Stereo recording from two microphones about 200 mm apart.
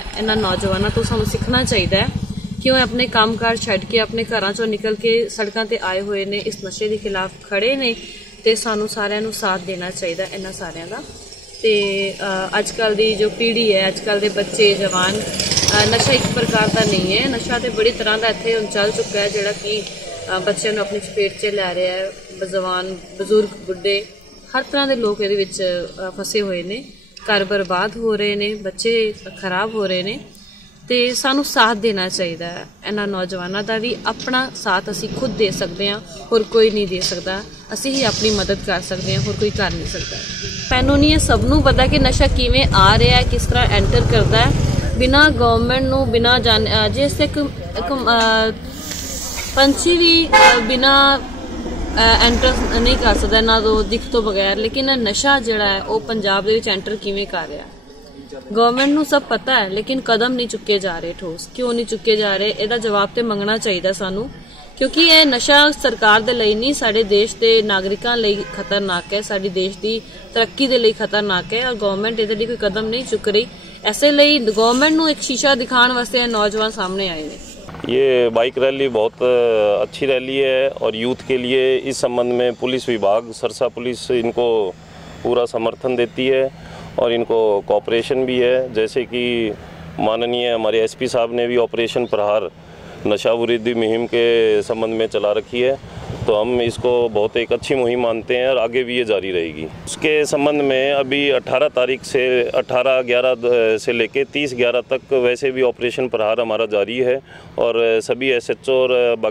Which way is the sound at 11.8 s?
10° left (ahead or behind).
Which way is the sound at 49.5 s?
25° left (ahead or behind).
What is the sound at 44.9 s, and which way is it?
Speech, 5° left (ahead or behind).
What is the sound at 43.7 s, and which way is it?
Vehicle, 5° left (ahead or behind).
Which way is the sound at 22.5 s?
15° left (ahead or behind).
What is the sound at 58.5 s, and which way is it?
A woman's voice, 25° left (ahead or behind).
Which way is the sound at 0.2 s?
15° left (ahead or behind).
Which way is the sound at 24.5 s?
15° left (ahead or behind).